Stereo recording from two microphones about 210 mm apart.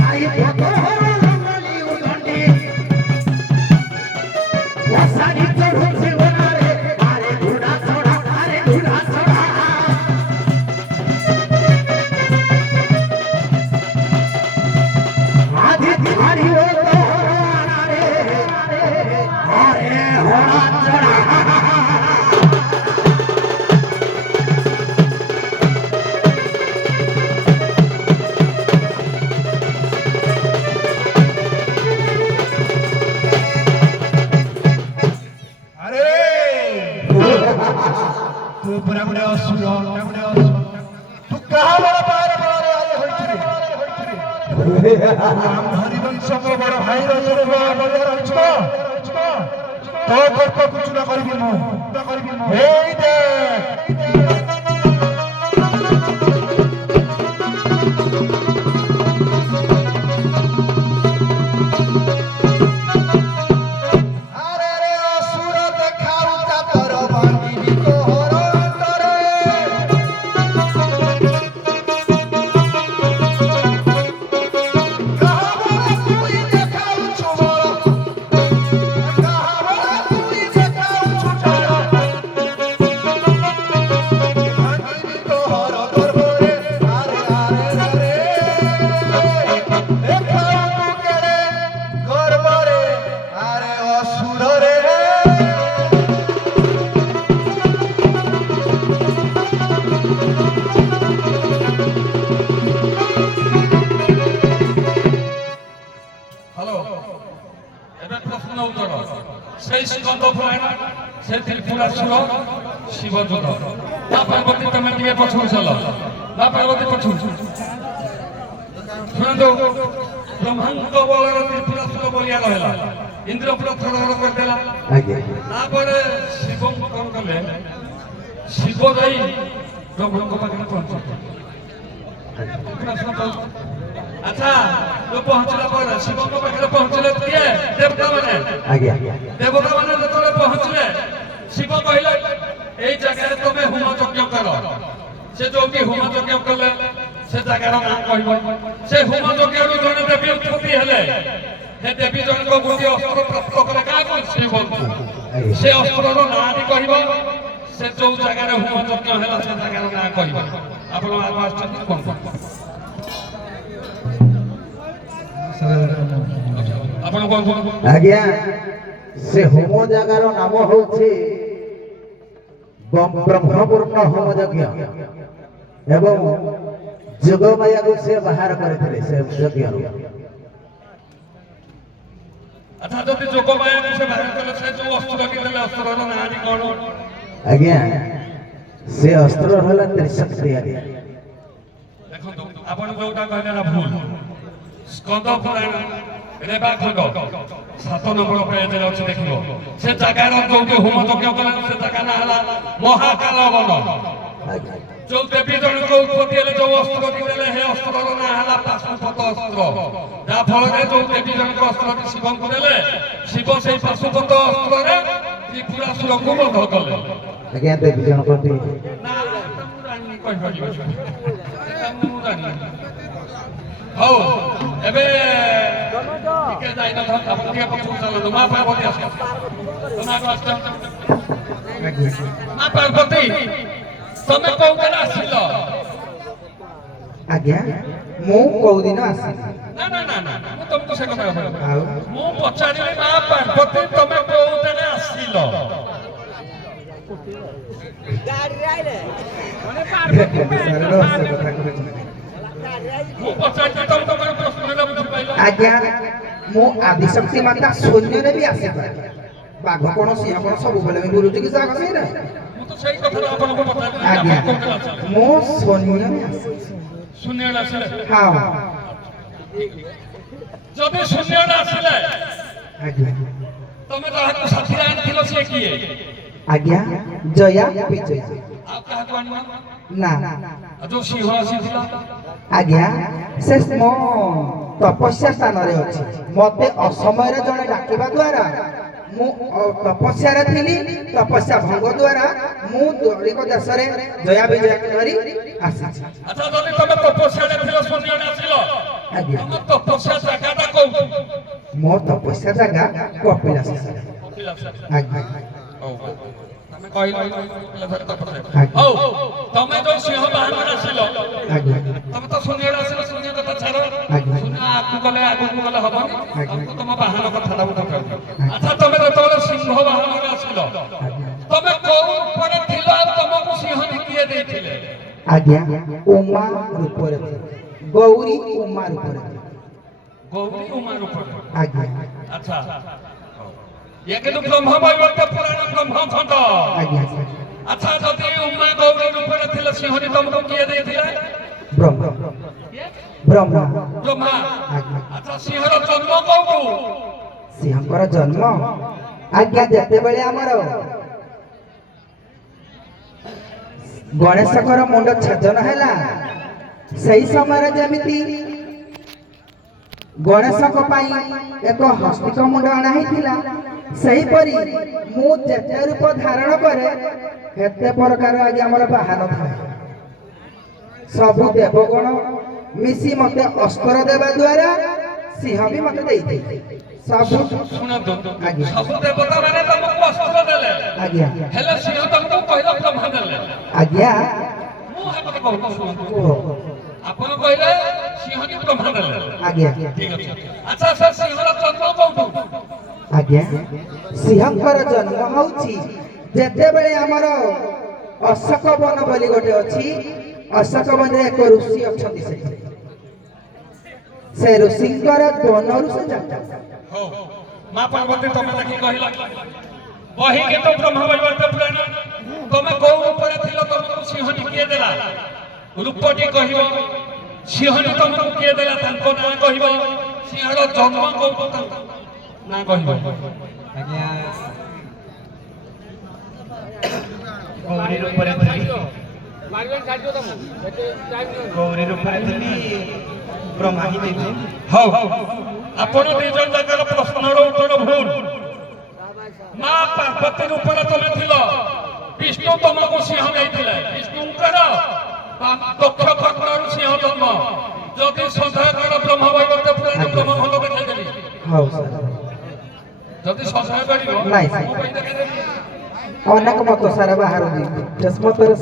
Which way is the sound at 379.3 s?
45° right (ahead or behind).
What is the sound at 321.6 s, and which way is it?
Music, 50° right (ahead or behind).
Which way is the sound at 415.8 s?
50° right (ahead or behind).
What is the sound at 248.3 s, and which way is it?
Speech, 25° left (ahead or behind).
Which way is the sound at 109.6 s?
50° right (ahead or behind).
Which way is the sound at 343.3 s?
25° left (ahead or behind).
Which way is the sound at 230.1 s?
50° right (ahead or behind).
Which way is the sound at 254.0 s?
70° left (ahead or behind).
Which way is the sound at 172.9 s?
65° left (ahead or behind).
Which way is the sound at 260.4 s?
40° left (ahead or behind).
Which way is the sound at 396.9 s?
65° left (ahead or behind).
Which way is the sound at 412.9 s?
50° right (ahead or behind).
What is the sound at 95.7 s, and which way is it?
Music, 25° right (ahead or behind).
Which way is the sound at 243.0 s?
65° left (ahead or behind).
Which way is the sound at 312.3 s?
50° right (ahead or behind).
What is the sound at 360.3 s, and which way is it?
Speech, 65° left (ahead or behind).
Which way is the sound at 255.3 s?
40° left (ahead or behind).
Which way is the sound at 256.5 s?
40° left (ahead or behind).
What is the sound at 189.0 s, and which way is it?
A man's voice, 60° left (ahead or behind).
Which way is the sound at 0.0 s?
60° left (ahead or behind).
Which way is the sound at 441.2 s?
50° right (ahead or behind).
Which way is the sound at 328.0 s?
15° left (ahead or behind).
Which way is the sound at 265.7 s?
60° left (ahead or behind).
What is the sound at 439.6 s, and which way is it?
A man's voice, 30° right (ahead or behind).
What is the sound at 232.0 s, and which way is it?
A man's voice, 60° left (ahead or behind).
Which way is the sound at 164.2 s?
45° right (ahead or behind).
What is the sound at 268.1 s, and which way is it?
Speech, 65° left (ahead or behind).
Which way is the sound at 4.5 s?
60° left (ahead or behind).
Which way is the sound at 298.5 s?
70° left (ahead or behind).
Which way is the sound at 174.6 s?
65° left (ahead or behind).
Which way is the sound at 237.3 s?
60° left (ahead or behind).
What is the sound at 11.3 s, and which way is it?
Music, 60° left (ahead or behind).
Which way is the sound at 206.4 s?
50° right (ahead or behind).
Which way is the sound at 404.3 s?
65° left (ahead or behind).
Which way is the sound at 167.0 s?
75° left (ahead or behind).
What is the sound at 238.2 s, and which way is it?
A man's voice, 40° left (ahead or behind).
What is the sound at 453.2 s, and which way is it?
A man's voice, 50° right (ahead or behind).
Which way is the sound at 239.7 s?
65° left (ahead or behind).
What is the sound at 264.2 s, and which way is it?
Speech, 65° left (ahead or behind).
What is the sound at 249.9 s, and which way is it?
Speech, 55° left (ahead or behind).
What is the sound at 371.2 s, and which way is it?
A woman's voice, 65° left (ahead or behind).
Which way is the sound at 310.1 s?
65° left (ahead or behind).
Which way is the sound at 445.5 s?
50° right (ahead or behind).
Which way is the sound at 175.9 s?
65° left (ahead or behind).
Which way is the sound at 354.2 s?
60° left (ahead or behind).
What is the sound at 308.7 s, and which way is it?
Speech, 30° right (ahead or behind).